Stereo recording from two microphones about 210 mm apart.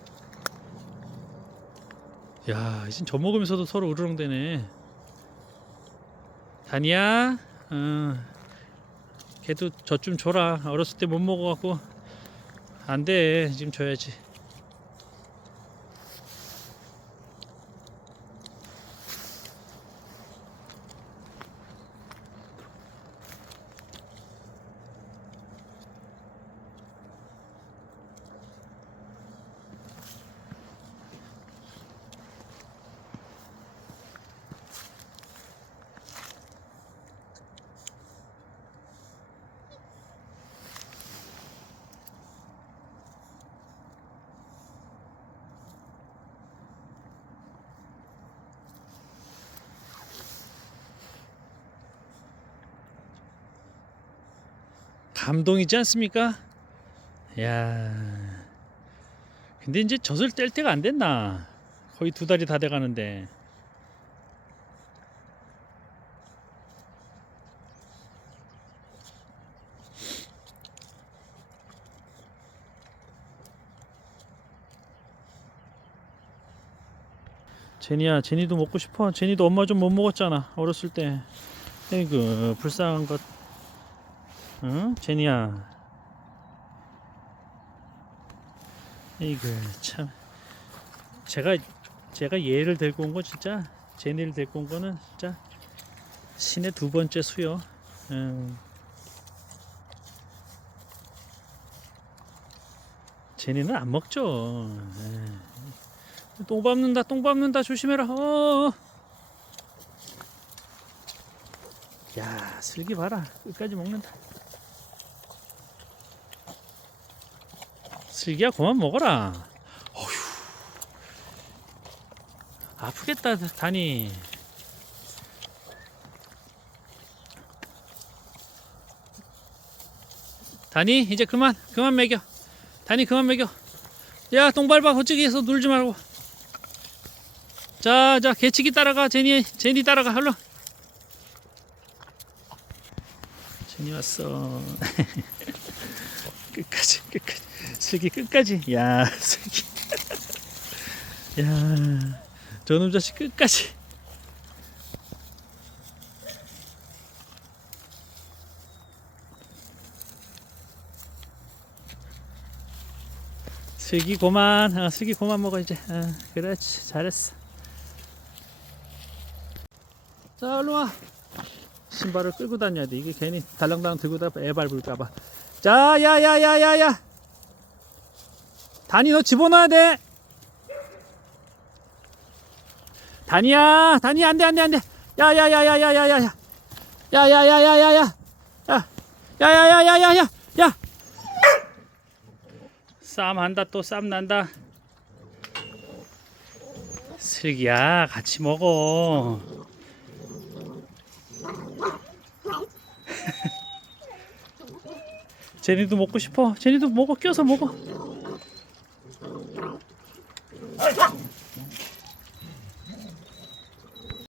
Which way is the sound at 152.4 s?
5° left (ahead or behind).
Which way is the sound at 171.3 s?
25° right (ahead or behind).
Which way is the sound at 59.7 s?
5° left (ahead or behind).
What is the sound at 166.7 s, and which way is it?
Speech, 10° left (ahead or behind).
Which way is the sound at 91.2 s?
5° right (ahead or behind).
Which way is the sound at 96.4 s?
15° left (ahead or behind).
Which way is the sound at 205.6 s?
Centre (ahead or behind).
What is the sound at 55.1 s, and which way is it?
Speech, 5° left (ahead or behind).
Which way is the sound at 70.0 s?
5° left (ahead or behind).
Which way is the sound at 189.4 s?
10° right (ahead or behind).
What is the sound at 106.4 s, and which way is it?
Speech, centre (ahead or behind).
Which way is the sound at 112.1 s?
15° right (ahead or behind).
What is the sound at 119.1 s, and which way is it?
Speech, centre (ahead or behind).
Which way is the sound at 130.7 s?
Centre (ahead or behind).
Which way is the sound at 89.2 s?
Centre (ahead or behind).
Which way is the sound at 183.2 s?
10° right (ahead or behind).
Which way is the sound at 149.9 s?
Centre (ahead or behind).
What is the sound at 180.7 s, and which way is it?
Bow-wow, 30° left (ahead or behind).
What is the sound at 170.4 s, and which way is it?
Speech, 20° right (ahead or behind).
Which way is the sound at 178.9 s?
15° right (ahead or behind).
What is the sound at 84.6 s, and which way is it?
Speech, centre (ahead or behind).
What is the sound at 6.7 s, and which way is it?
Speech, centre (ahead or behind).